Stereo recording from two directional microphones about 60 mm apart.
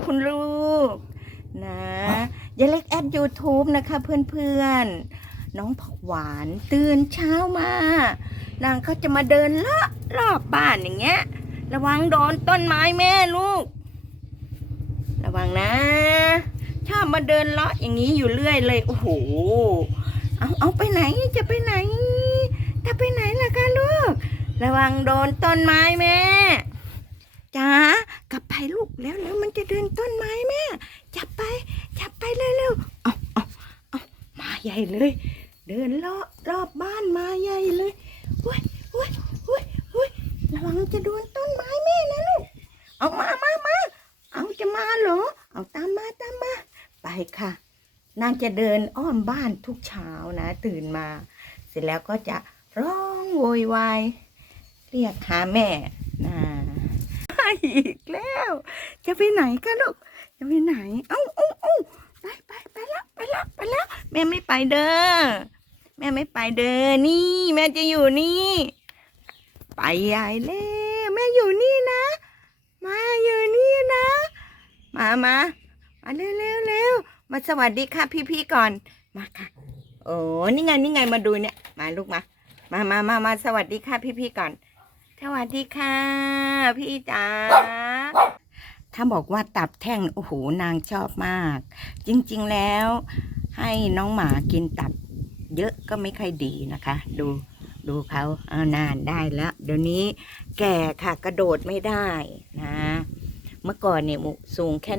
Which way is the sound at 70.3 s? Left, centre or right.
Right.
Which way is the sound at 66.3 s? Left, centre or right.
Centre.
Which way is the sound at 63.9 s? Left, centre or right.
Centre.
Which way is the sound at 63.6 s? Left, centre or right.
Centre.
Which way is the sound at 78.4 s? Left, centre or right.
Right.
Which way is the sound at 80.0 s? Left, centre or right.
Right.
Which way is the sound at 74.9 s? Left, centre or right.
Right.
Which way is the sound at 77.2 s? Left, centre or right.
Right.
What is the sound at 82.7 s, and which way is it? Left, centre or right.
Speech, right.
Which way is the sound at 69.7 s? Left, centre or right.
Right.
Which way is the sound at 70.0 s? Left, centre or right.
Right.